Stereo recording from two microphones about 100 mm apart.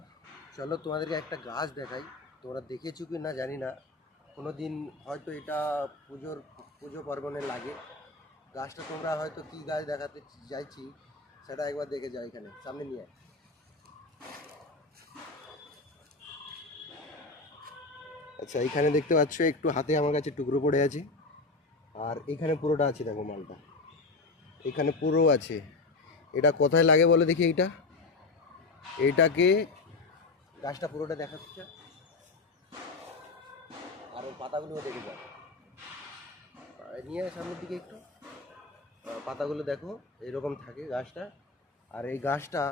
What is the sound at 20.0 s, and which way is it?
Speech, 90° left.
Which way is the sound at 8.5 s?
30° left (ahead or behind).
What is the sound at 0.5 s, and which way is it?
Speech, 40° left (ahead or behind).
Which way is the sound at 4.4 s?
5° right (ahead or behind).